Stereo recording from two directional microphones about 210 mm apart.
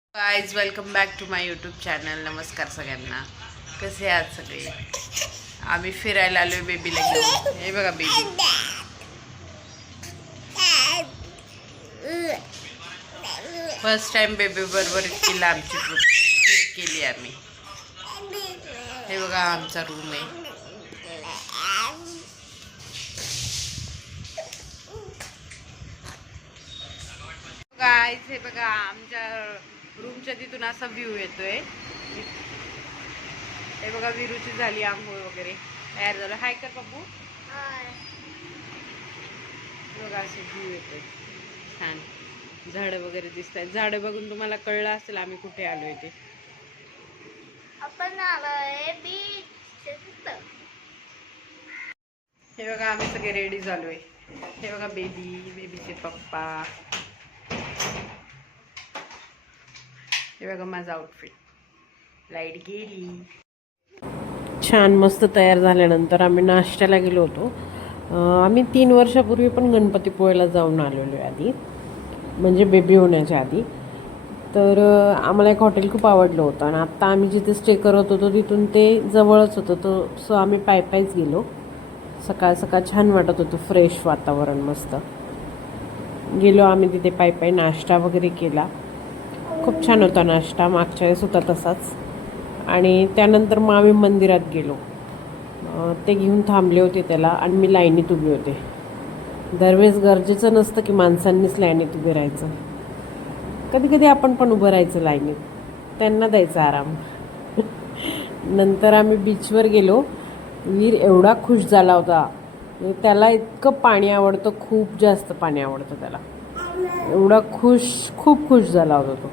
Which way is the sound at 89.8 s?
25° left (ahead or behind).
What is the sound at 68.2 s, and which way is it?
A woman's voice, 35° left (ahead or behind).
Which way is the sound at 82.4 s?
20° left (ahead or behind).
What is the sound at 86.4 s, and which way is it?
Speech, 25° left (ahead or behind).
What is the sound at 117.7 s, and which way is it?
A woman's voice, 20° left (ahead or behind).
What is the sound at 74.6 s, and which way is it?
Speech, 20° left (ahead or behind).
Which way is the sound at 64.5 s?
40° left (ahead or behind).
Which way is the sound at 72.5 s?
25° left (ahead or behind).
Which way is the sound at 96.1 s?
25° left (ahead or behind).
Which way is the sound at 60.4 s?
Centre (ahead or behind).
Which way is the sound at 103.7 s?
25° left (ahead or behind).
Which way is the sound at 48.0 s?
15° right (ahead or behind).